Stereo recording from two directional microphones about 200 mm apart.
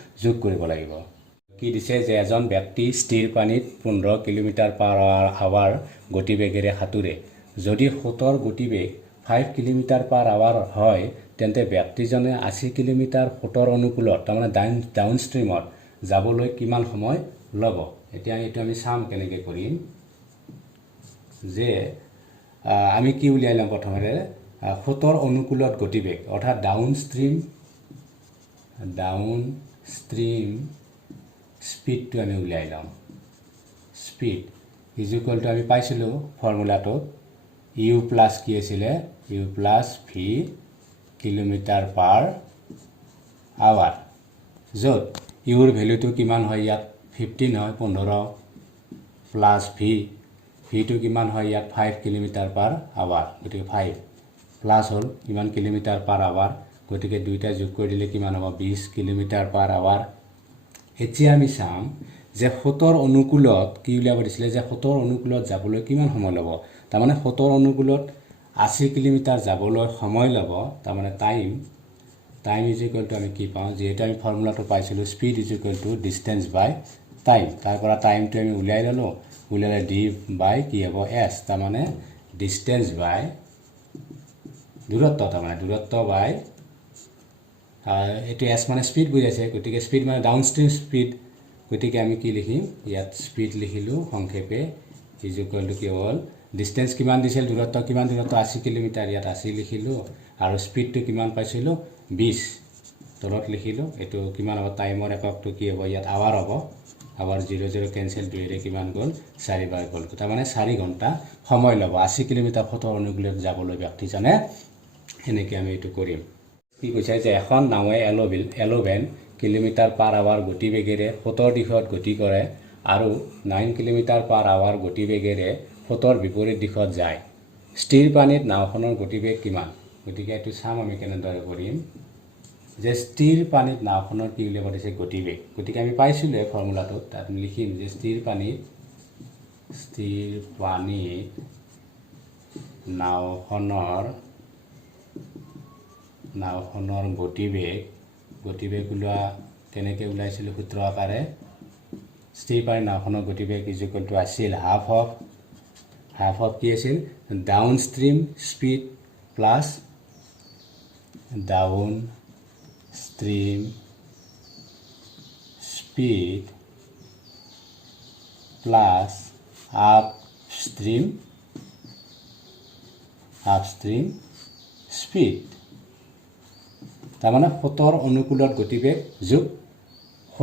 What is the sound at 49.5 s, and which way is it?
Speech, 50° right (ahead or behind).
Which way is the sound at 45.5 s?
50° right (ahead or behind).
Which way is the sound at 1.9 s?
50° right (ahead or behind).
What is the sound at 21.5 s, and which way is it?
Speech, 50° right (ahead or behind).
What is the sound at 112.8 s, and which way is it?
Speech, 50° right (ahead or behind).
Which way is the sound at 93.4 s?
55° right (ahead or behind).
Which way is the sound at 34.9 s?
45° right (ahead or behind).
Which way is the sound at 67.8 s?
55° right (ahead or behind).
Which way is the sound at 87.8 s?
50° right (ahead or behind).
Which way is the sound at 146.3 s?
45° right (ahead or behind).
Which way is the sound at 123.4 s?
55° right (ahead or behind).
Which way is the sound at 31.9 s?
45° right (ahead or behind).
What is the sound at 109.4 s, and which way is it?
Speech, 55° right (ahead or behind).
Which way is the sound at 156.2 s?
45° right (ahead or behind).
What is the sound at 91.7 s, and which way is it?
Speech, 55° right (ahead or behind).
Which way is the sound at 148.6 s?
45° right (ahead or behind).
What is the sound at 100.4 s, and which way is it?
Speech, 55° right (ahead or behind).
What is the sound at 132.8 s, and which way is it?
Speech, 45° right (ahead or behind).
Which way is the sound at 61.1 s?
55° right (ahead or behind).